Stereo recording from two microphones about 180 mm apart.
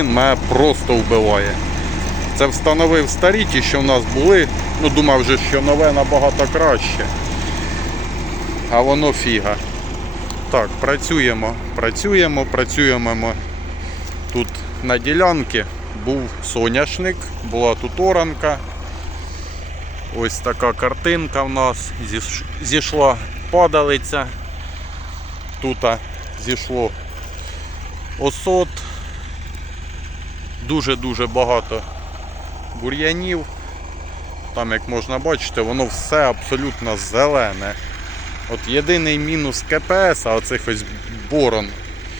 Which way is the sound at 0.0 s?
10° left (ahead or behind).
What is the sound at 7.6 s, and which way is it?
Vehicle, 20° left (ahead or behind).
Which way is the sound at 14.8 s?
25° left (ahead or behind).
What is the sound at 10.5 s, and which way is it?
Speech, 5° left (ahead or behind).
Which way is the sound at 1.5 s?
15° left (ahead or behind).